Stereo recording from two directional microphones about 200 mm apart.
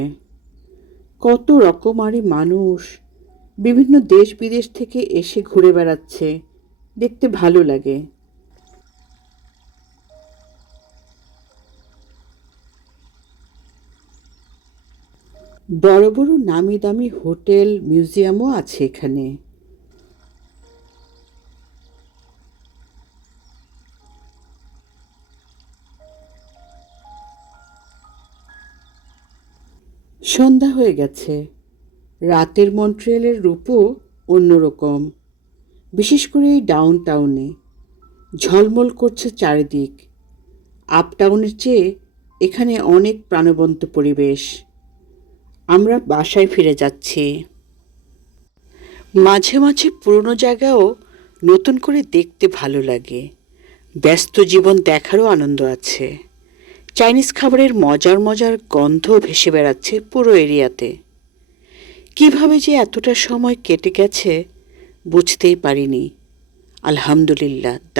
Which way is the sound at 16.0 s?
55° right (ahead or behind).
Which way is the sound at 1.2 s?
55° right (ahead or behind).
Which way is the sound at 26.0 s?
25° right (ahead or behind).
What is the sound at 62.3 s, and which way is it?
Speech, 55° right (ahead or behind).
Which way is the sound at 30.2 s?
55° right (ahead or behind).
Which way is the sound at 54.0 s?
60° right (ahead or behind).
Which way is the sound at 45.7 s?
55° right (ahead or behind).